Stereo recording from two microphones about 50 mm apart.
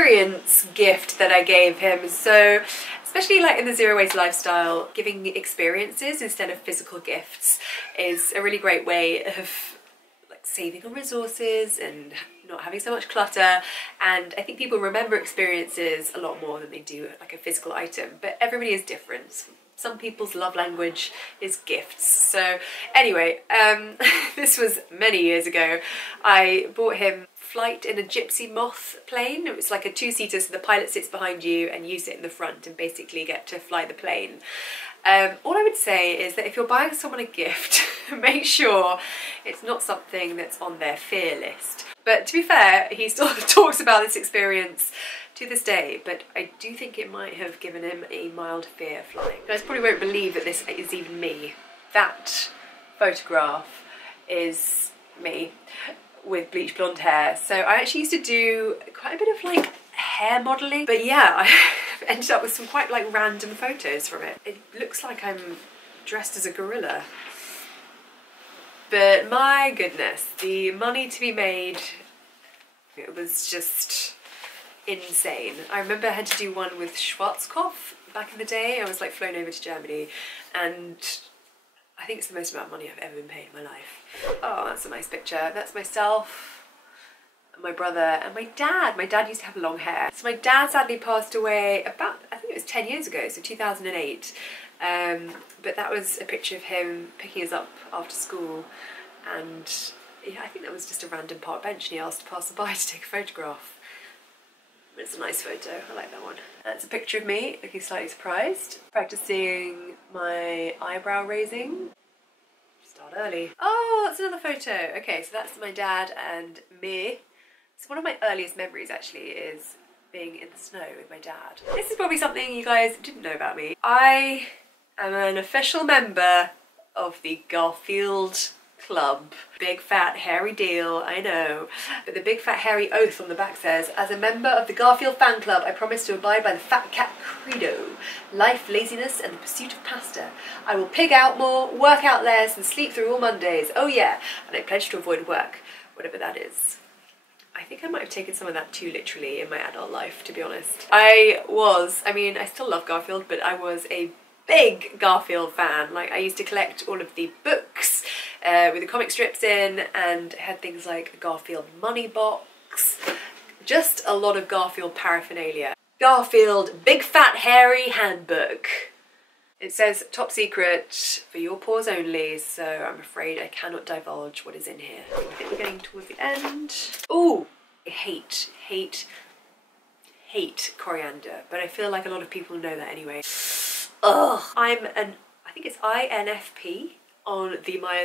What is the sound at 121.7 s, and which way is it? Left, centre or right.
Speech, centre.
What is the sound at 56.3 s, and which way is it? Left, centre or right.
Speech, right.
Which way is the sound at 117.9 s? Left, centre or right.
Centre.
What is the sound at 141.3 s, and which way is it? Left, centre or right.
Speech, centre.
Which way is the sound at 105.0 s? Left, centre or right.
Centre.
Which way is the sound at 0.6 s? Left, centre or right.
Centre.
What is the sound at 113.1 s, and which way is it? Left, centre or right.
Speech, centre.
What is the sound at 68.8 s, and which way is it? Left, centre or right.
Speech, centre.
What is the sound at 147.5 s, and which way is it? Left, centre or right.
Speech, centre.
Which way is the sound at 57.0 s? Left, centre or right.
Centre.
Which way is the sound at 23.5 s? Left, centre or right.
Centre.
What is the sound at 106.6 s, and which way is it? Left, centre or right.
Speech, centre.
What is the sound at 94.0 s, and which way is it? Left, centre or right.
Speech, centre.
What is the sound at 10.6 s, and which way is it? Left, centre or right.
A woman's voice, centre.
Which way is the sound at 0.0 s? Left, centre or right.
Centre.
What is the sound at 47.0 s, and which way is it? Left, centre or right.
Speech, centre.